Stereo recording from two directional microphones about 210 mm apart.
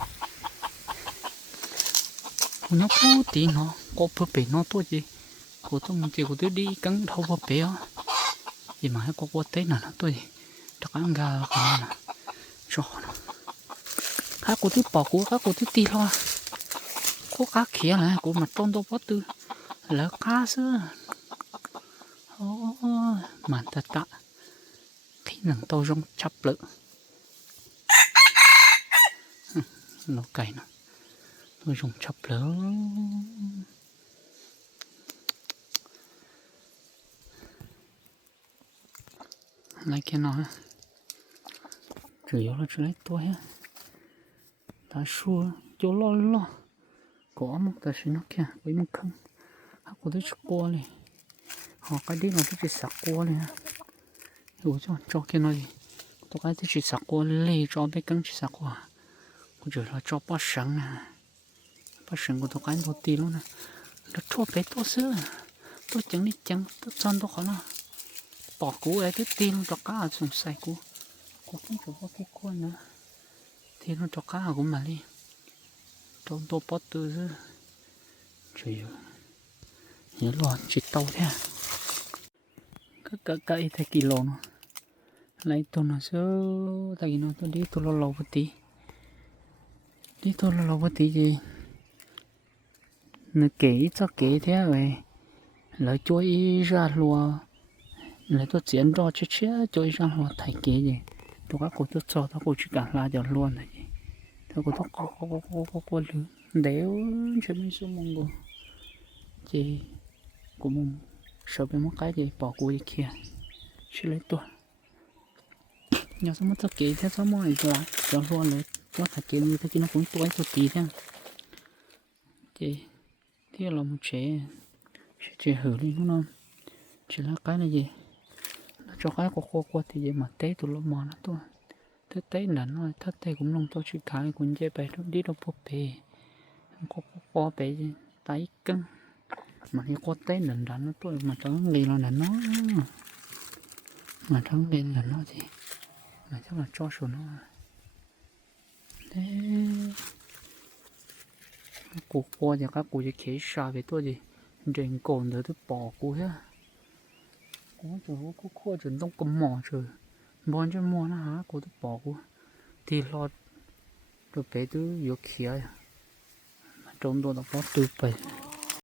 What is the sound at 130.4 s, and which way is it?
Speech, 5° left (ahead or behind).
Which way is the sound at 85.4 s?
Centre (ahead or behind).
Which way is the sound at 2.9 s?
30° right (ahead or behind).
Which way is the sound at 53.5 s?
10° left (ahead or behind).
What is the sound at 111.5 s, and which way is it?
Speech, 20° right (ahead or behind).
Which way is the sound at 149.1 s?
20° right (ahead or behind).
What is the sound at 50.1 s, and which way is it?
Speech, 25° right (ahead or behind).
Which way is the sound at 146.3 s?
15° right (ahead or behind).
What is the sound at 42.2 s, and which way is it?
Speech, 25° right (ahead or behind).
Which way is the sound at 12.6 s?
5° left (ahead or behind).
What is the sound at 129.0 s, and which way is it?
Speech, centre (ahead or behind).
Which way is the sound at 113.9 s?
5° left (ahead or behind).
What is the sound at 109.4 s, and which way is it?
Speech, 30° right (ahead or behind).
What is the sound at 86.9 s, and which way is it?
Speech, 25° right (ahead or behind).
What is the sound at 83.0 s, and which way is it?
Speech, 5° right (ahead or behind).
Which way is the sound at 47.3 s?
10° right (ahead or behind).